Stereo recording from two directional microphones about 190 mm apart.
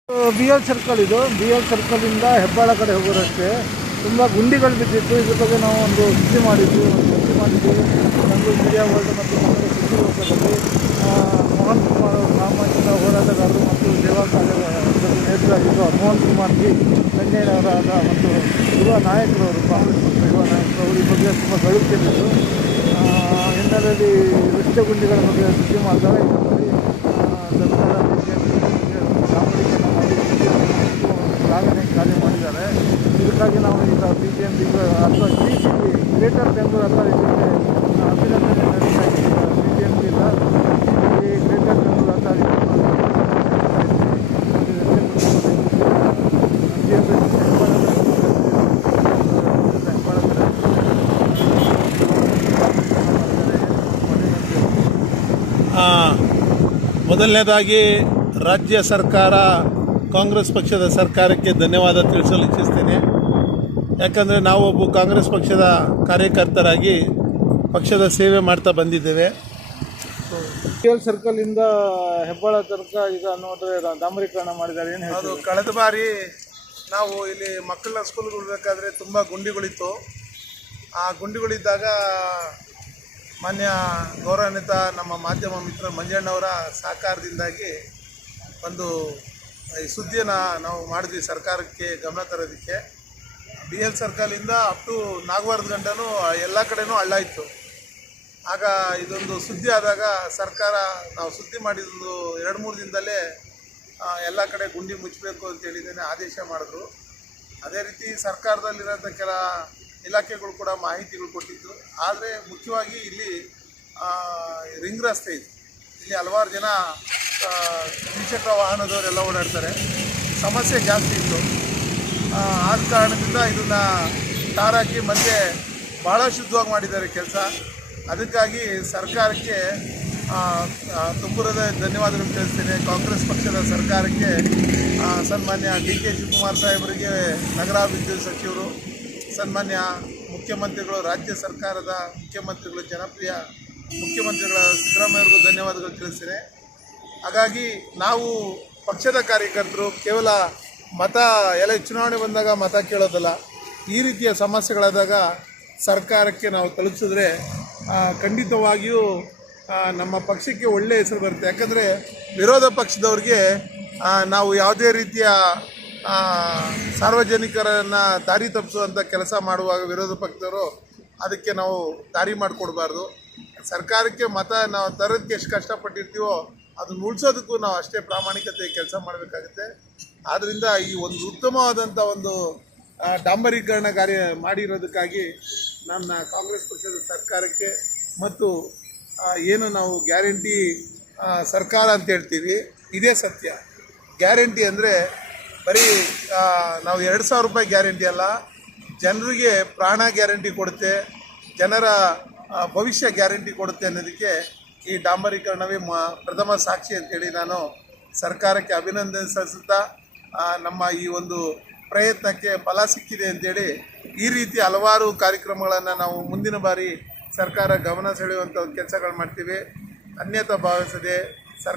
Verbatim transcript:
B L circle ಇದು B L ಸರ್ಕಲಿಂದ Hebbal ಕಡೆ ಹೋಗೋ ರಸ್ತೆ ತುಂಬ ಗುಂಡಿಗಳು ಬಿದ್ದಿತ್ತು. ಇದ್ರ ಬಗ್ಗೆ ನಾವು ಒಂದು ಸುದ್ದಿ ಮಾಡಿದ್ವಿ ಒಂದು ಸುದ್ದಿ ಮಾಡಿದ್ವಿ ಬೆಂಗಳೂರು ಮೀಡಿಯಾ ವರ್ಲ್ಡ್ ಮತ್ತು ಸುದ್ದಿಗೋಷ್ಠಿಯಲ್ಲಿ ಮೋಹನ್ ಕುಮಾರ್ ಅವರು ಸಾಮಾಜಿಕ ಹೋರಾಟಗಾರರು ಮತ್ತು ಸೇವಾ ಕಾರ್ಯದ ನೇತೃತ್ವವಾಗಿದ್ದು ಮೋಹನ್ ಕುಮಾರ್ ಜಿ ಸಂಜಯನವರಾದ ಮತ್ತು ಯುವ ನಾಯಕರವರು ಕಾಂಗ್ರೆಸ್ ಮತ್ತು ಯುವ ನಾಯಕರು ಈ ಬಗ್ಗೆ ತುಂಬ ಬೆಳಕಿದ್ದು ಹಿನ್ನೆಲೆಯಲ್ಲಿ ರಸ್ತೆ ಗುಂಡಿಗಳ ಬಗ್ಗೆ ಸುದ್ದಿ ಮಾಡಿದಾಗ ಇದರಲ್ಲಿ ಶ್ಲಾಘನೆ ಕಾರ್ಯ ಮಾಡಿದ್ದಾರೆ. ಇದಕ್ಕಾಗಿ ನಾವು ಈಗ ಬಿ ಜೆ ಎಂ ಅಥವಾ C C B greater Bengaluru ಅಥಾರಿಟಿಗೆ ಅಭಿನಂದನೆ ನಡೆಸ್ತಾ ಇದ್ದೀವಿ. ಬಿ ಜೆ ಎಂ ಇಲ್ಲ C C B greater Bengaluru authority ಮೊದಲನೇದಾಗಿ ರಾಜ್ಯ ಸರ್ಕಾರ ಕಾಂಗ್ರೆಸ್ ಪಕ್ಷದ ಸರ್ಕಾರಕ್ಕೆ ಧನ್ಯವಾದ ತಿಳಿಸಲು ಇಚ್ಛಿಸ್ತೇನೆ. ಯಾಕಂದರೆ ನಾವು ಒಬ್ಬ ಕಾಂಗ್ರೆಸ್ ಪಕ್ಷದ ಕಾರ್ಯಕರ್ತರಾಗಿ ಪಕ್ಷದ ಸೇವೆ ಮಾಡ್ತಾ ಬಂದಿದ್ದೇವೆ. ಬಿ ಎಲ್ ಸರ್ಕಲಿಂದ ಹೆಬ್ಬಾಳ ತನಕ ಈಗ ನೋಡಿದ್ರೆ ಡಾಂಬರೀಕರಣ ಮಾಡಿದ್ದಾರೆ. ಏನು ಅದು ಕಳೆದ ಬಾರಿ ನಾವು ಇಲ್ಲಿ ಮಕ್ಕಳನ್ನ ಸ್ಕೂಲ್ಗೆ ಬಿಡಬೇಕಾದ್ರೆ ತುಂಬ ಗುಂಡಿಗಳಿತ್ತು. ಆ ಗುಂಡಿಗಳಿದ್ದಾಗ ಮಾನ್ಯ ಗೌರವಾನ್ವಿತ ನಮ್ಮ ಮಾಧ್ಯಮ ಮಿತ್ರ ಮಂಜಣ್ಣವರ ಸಹಕಾರದಿಂದಾಗಿ ಒಂದು ಈ ಸುದ್ದಿಯನ್ನು ನಾವು ಮಾಡಿದ್ವಿ ಸರ್ಕಾರಕ್ಕೆ ಗಮನ ತರೋದಕ್ಕೆ. ಬಿ ಎಲ್ ಸರ್ಕಲಿಂದ ಅಪ್ ಟು ನಾಗವಾರದ ಗಂಟನೂ ಎಲ್ಲ ಕಡೆನೂ ಹಳ್ಳ ಇತ್ತು. ಆಗ ಇದೊಂದು ಸುದ್ದಿ ಆದಾಗ ಸರ್ಕಾರ ನಾವು ಸುದ್ದಿ ಮಾಡಿದೊಂದು ಎರಡು ಮೂರು ದಿನದಲ್ಲೇ ಎಲ್ಲ ಕಡೆ ಗುಂಡಿ ಮುಚ್ಚಬೇಕು ಅಂತೇಳಿದ್ದೇನೆ ಆದೇಶ ಮಾಡಿದ್ರು. ಅದೇ ರೀತಿ ಸರ್ಕಾರದಲ್ಲಿರೋಂಥ ಕೆಲ ಇಲಾಖೆಗಳು ಕೂಡ ಮಾಹಿತಿಗಳು ಕೊಟ್ಟಿದ್ದು. ಆದರೆ ಮುಖ್ಯವಾಗಿ ಇಲ್ಲಿ ರಿಂಗ್ ರಸ್ತೆ ಇದೆ. ಇಲ್ಲಿ ಹಲವಾರು ಜನ ದ್ವಿಚಕ್ರ ವಾಹನದವರೆಲ್ಲ ಓಡಾಡ್ತಾರೆ. ಸಮಸ್ಯೆ ಜಾಸ್ತಿ ಇತ್ತು. ಆದ ಕಾರಣದಿಂದ ಇದನ್ನು ಟಾರಾಕಿ ಮತ್ತೆ ಭಾಳ ಶುದ್ಧವಾಗಿ ಮಾಡಿದ್ದಾರೆ ಕೆಲಸ. ಅದಕ್ಕಾಗಿ ಸರ್ಕಾರಕ್ಕೆ ತುಂಬುರದ ಧನ್ಯವಾದಗಳು ತಿಳಿಸ್ತೇನೆ. ಕಾಂಗ್ರೆಸ್ ಪಕ್ಷದ ಸರ್ಕಾರಕ್ಕೆ ಸನ್ಮಾನ್ಯ ಡಿ ಕೆ ಶಿವಕುಮಾರ್ ಸಾಹೇಬರಿಗೆ ನಗರಾಭಿವೃದ್ಧಿ ಸಚಿವರು, ಸನ್ಮಾನ್ಯ ಮುಖ್ಯಮಂತ್ರಿಗಳು, ರಾಜ್ಯ ಸರ್ಕಾರದ ಮುಖ್ಯಮಂತ್ರಿಗಳು, ಜನಪ್ರಿಯ ಮುಖ್ಯಮಂತ್ರಿಗಳ ಸಿದ್ದರಾಮಯ್ಯವ್ರಿಗೂ ಧನ್ಯವಾದಗಳು ತಿಳಿಸ್ತೇನೆ. ಹಾಗಾಗಿ ನಾವು ಪಕ್ಷದ ಕಾರ್ಯಕರ್ತರು ಕೇವಲ ಮತ ಎಲ್ಲ ಚುನಾವಣೆ ಬಂದಾಗ ಮತ ಕೇಳೋದಲ್ಲ, ಈ ರೀತಿಯ ಸಮಸ್ಯೆಗಳಾದಾಗ ಸರ್ಕಾರಕ್ಕೆ ನಾವು ತಲುಪಿಸಿದ್ರೆ ಖಂಡಿತವಾಗಿಯೂ ನಮ್ಮ ಪಕ್ಷಕ್ಕೆ ಒಳ್ಳೆಯ ಹೆಸರು ಬರುತ್ತೆ. ಯಾಕಂದರೆ ವಿರೋಧ ಪಕ್ಷದವ್ರಿಗೆ ನಾವು ಯಾವುದೇ ರೀತಿಯ ಸಾರ್ವಜನಿಕರನ್ನು ದಾರಿ ತಪ್ಪಿಸುವಂಥ ಕೆಲಸ ಮಾಡುವಾಗ ವಿರೋಧ ಪಕ್ಷದವರು ಅದಕ್ಕೆ ನಾವು ದಾರಿ ಮಾಡಿಕೊಡ್ಬಾರ್ದು. ಸರ್ಕಾರಕ್ಕೆ ಮತ ನಾವು ತರೋದಕ್ಕೆ ಎಷ್ಟು ಕಷ್ಟಪಟ್ಟಿರ್ತೀವೋ ಅದನ್ನು ಉಳಿಸೋದಕ್ಕೂ ನಾವು ಅಷ್ಟೇ ಪ್ರಾಮಾಣಿಕತೆ ಕೆಲಸ ಮಾಡಬೇಕಾಗುತ್ತೆ. ಆದ್ದರಿಂದ ಈ ಒಂದು ಉತ್ತಮವಾದಂಥ ಒಂದು ಡಾಂಬರೀಕರಣ ಕಾರ್ಯ ಮಾಡಿರೋದಕ್ಕಾಗಿ ನನ್ನ ಕಾಂಗ್ರೆಸ್ ಪಕ್ಷದ ಸರ್ಕಾರಕ್ಕೆ ಮತ್ತು ಏನು ನಾವು ಗ್ಯಾರಂಟಿ ಸರ್ಕಾರ ಅಂತ ಹೇಳ್ತೀವಿ ಇದೇ ಸತ್ಯ. ಗ್ಯಾರಂಟಿ ಅಂದರೆ ಬರೀ ನಾವು ಎರಡು ಸಾವಿರ ರೂಪಾಯಿ ಗ್ಯಾರಂಟಿ ಅಲ್ಲ, ಜನರಿಗೆ ಪ್ರಾಣ ಗ್ಯಾರಂಟಿ ಕೊಡುತ್ತೆ, ಜನರ ಭವಿಷ್ಯ ಗ್ಯಾರಂಟಿ ಕೊಡುತ್ತೆ ಅನ್ನೋದಕ್ಕೆ ಈ ಡಾಂಬರೀಕರಣವೇ ಮ ಪ್ರಥಮ ಸಾಕ್ಷಿ ಅಂತೇಳಿ ನಾನು ಸರ್ಕಾರಕ್ಕೆ ಅಭಿನಂದನೆ ಸಲ್ಲಿಸುತ್ತಾ ನಮ್ಮ ಈ ಒಂದು ಪ್ರಯತ್ನಕ್ಕೆ ಫಲ ಸಿಕ್ಕಿದೆ ಅಂತೇಳಿ ಈ ರೀತಿ ಹಲವಾರು ಕಾರ್ಯಕ್ರಮಗಳನ್ನು ನಾವು ಮುಂದಿನ ಬಾರಿ ಸರ್ಕಾರ ಗಮನ ಸೆಳೆಯುವಂಥ ಕೆಲಸಗಳು ಮಾಡ್ತೀವಿ. ಅನ್ಯತಾ ಭಾವಿಸದೆ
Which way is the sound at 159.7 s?
20° left (ahead or behind).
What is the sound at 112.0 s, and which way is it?
Speech, 10° right (ahead or behind).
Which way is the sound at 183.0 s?
45° left (ahead or behind).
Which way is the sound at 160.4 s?
45° left (ahead or behind).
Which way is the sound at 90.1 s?
15° right (ahead or behind).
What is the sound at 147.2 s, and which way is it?
Speech, 10° right (ahead or behind).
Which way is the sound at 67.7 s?
35° right (ahead or behind).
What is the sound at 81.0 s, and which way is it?
A man's voice, 15° right (ahead or behind).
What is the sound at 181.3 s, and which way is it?
Music, 15° left (ahead or behind).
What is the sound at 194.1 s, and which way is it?
A man's voice, 30° right (ahead or behind).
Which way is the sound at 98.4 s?
5° right (ahead or behind).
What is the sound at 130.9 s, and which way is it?
Speech, 10° right (ahead or behind).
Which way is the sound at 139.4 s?
10° right (ahead or behind).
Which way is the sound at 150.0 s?
20° left (ahead or behind).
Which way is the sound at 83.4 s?
15° right (ahead or behind).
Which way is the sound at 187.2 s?
25° left (ahead or behind).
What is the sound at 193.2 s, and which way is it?
Speech, 40° right (ahead or behind).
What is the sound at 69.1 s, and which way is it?
Speech, 50° right (ahead or behind).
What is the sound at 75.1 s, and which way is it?
A man's voice, 10° right (ahead or behind).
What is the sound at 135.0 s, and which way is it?
Speech, 15° right (ahead or behind).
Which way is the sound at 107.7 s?
10° right (ahead or behind).